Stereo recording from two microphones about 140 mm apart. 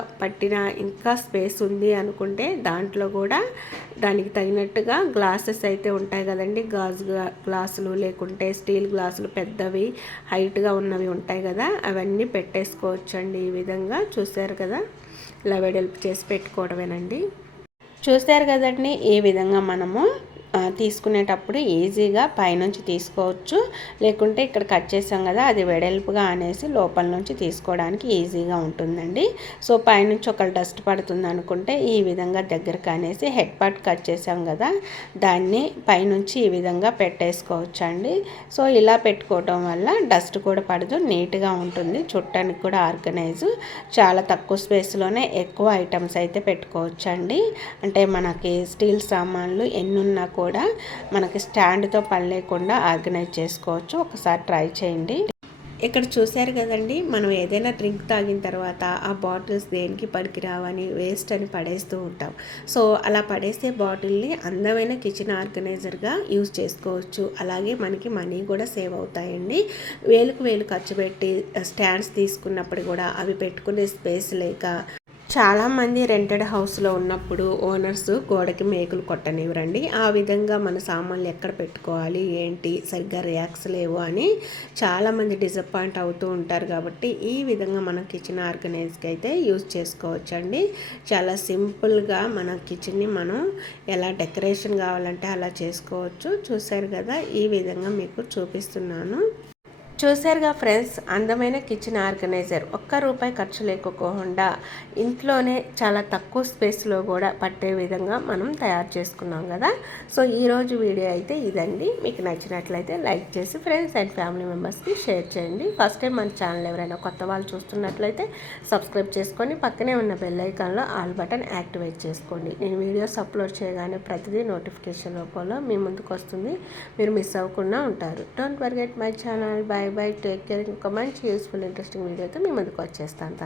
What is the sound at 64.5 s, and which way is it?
A woman's voice, 20° left (ahead or behind).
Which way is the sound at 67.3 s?
25° left (ahead or behind).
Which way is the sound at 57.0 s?
25° left (ahead or behind).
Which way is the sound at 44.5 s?
5° left (ahead or behind).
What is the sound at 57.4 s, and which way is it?
A woman's voice, 40° left (ahead or behind).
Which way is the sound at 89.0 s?
30° left (ahead or behind).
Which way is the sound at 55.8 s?
40° left (ahead or behind).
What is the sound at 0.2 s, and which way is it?
A woman's voice, 10° left (ahead or behind).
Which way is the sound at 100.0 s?
5° left (ahead or behind).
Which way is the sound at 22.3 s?
5° left (ahead or behind).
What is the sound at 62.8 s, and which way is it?
A woman's voice, 25° left (ahead or behind).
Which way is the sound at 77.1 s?
50° left (ahead or behind).